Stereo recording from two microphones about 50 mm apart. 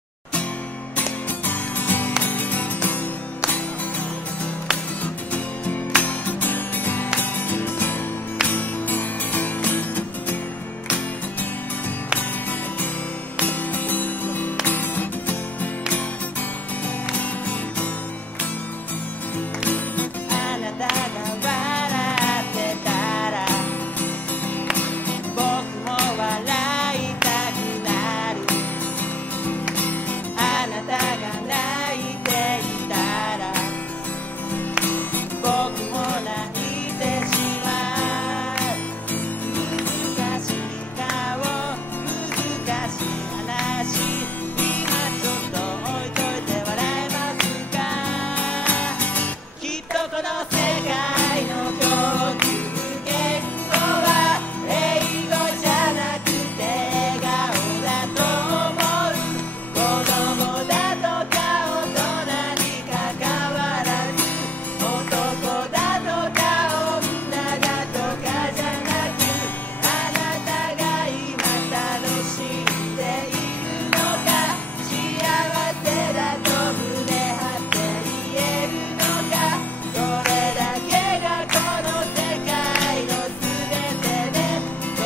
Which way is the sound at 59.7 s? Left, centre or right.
Left.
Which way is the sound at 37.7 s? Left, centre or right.
Left.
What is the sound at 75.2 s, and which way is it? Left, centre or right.
Music, left.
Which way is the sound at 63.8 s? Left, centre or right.
Left.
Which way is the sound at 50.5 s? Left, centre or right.
Left.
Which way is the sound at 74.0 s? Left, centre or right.
Left.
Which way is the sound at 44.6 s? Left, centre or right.
Left.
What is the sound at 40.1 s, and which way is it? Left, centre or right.
Music, left.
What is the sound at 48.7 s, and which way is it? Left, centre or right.
Music, left.